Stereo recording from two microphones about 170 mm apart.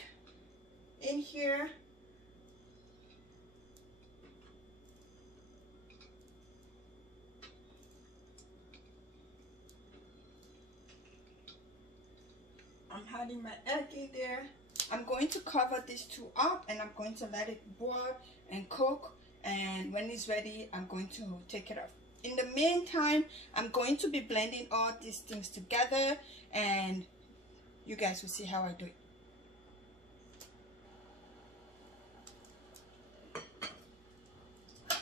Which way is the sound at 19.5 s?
45° left (ahead or behind).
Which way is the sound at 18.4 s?
45° left (ahead or behind).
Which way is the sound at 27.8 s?
40° left (ahead or behind).